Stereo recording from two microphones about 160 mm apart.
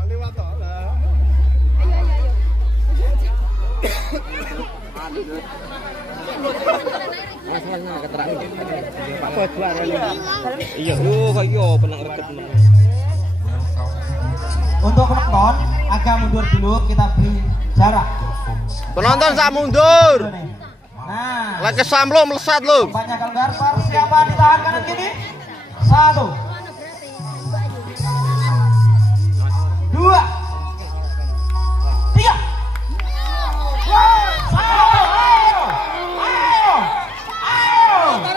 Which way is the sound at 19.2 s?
Centre (ahead or behind).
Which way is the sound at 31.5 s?
20° left (ahead or behind).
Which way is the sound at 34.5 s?
20° left (ahead or behind).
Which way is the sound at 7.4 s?
70° right (ahead or behind).